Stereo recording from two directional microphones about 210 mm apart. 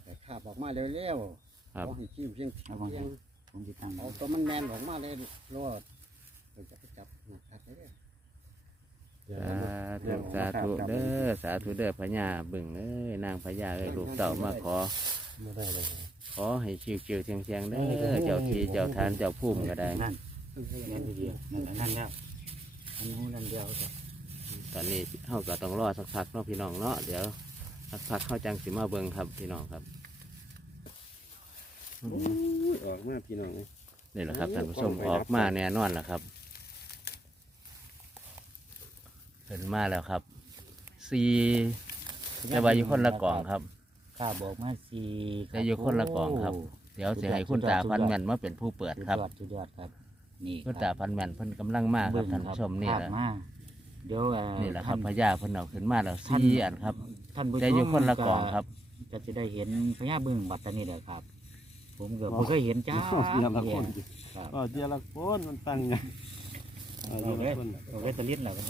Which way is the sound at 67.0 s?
30° right (ahead or behind).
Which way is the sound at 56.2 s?
30° right (ahead or behind).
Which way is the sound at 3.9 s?
20° right (ahead or behind).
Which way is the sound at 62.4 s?
25° right (ahead or behind).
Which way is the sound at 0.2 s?
30° right (ahead or behind).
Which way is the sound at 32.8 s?
45° left (ahead or behind).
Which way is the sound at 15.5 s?
20° right (ahead or behind).